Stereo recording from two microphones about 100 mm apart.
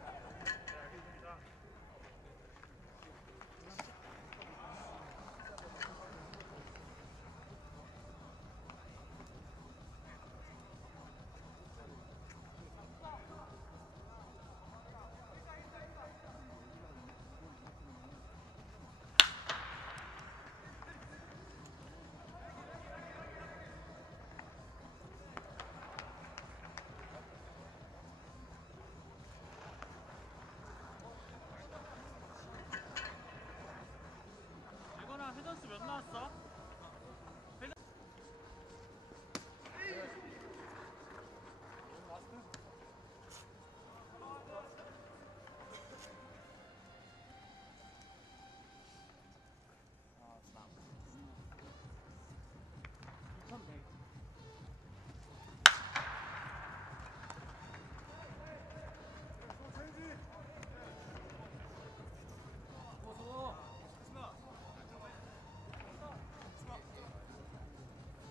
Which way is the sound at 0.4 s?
30° left (ahead or behind).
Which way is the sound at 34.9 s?
5° left (ahead or behind).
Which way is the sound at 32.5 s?
30° left (ahead or behind).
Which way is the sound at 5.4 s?
35° left (ahead or behind).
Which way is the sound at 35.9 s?
5° left (ahead or behind).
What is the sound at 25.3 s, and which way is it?
Run, 25° left (ahead or behind).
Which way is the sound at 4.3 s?
25° left (ahead or behind).